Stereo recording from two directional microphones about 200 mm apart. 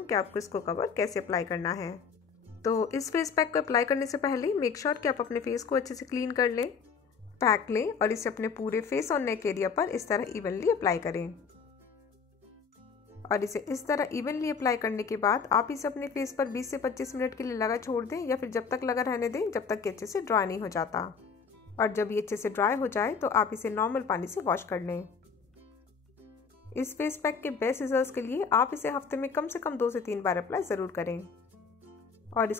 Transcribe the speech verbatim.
कि आपको इसको कवर कैसे अप्लाई करना है। तो इस फेस पैक को अप्लाई करने से पहले मेक श्योर कि आप अपने फेस को अच्छे से क्लीन कर लें, पैक लें और इसे अपने पूरे फेस और नेक एरिया पर इस तरह इवनली अप्लाई करें। और इसे इस तरह इवनली अप्लाई करने के बाद आप इसे अपने फेस पर बीस से पच्चीस मिनट के लिए लगा छोड़ दें या फिर जब तक लगा रहने दें जब तक कि अच्छे से ड्राई नहीं हो जाता। और जब ये अच्छे से ड्राई हो जाए तो आप इसे नॉर्मल पानी से वॉश कर लें। इस फेस पैक के बेस्ट रिजल्ट्स के लिए आप इसे हफ्ते में कम से कम दो से तीन बार अप्लाई ज़रूर करें। और इस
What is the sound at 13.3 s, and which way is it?
A woman's voice, 15° left (ahead or behind).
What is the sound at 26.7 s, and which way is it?
A woman's voice, 10° left (ahead or behind).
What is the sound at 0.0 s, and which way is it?
A woman's voice, 15° left (ahead or behind).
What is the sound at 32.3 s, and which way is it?
Speech, 10° left (ahead or behind).